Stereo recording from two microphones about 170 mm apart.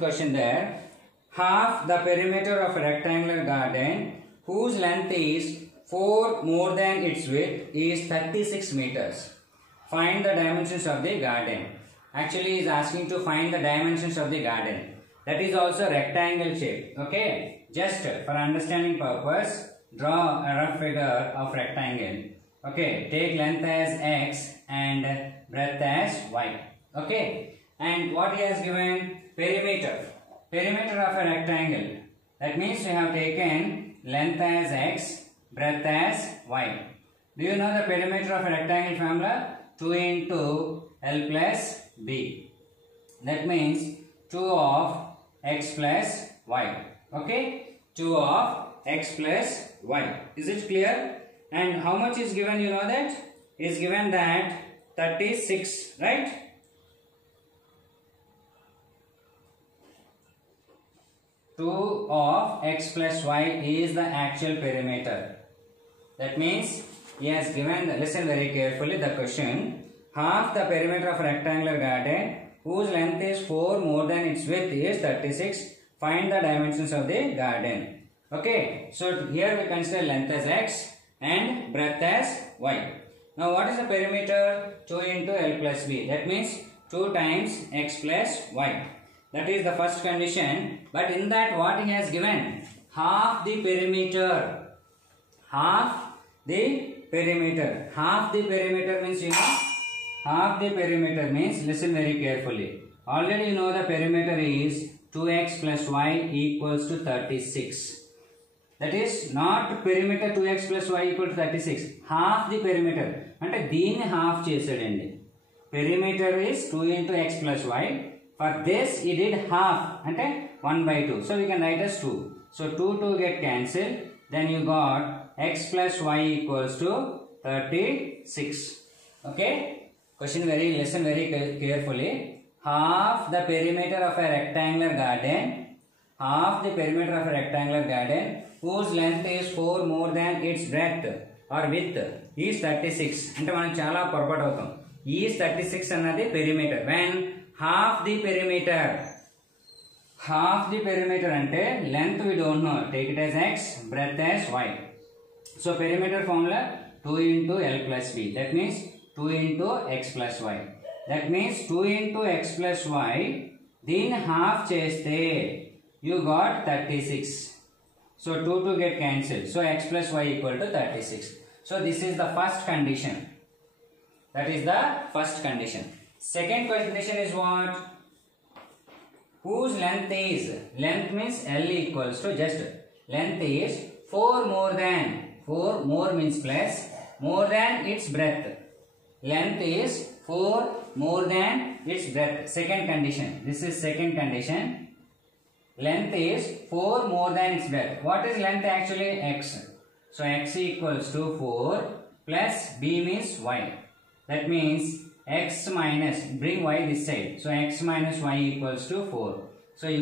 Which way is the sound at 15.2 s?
10° right (ahead or behind).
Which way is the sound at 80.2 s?
30° right (ahead or behind).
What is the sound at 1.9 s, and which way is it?
Speech, 20° right (ahead or behind).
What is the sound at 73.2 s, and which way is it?
Speech, 15° right (ahead or behind).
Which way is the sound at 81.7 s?
35° right (ahead or behind).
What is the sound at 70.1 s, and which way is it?
Speech, 20° right (ahead or behind).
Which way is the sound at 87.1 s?
40° right (ahead or behind).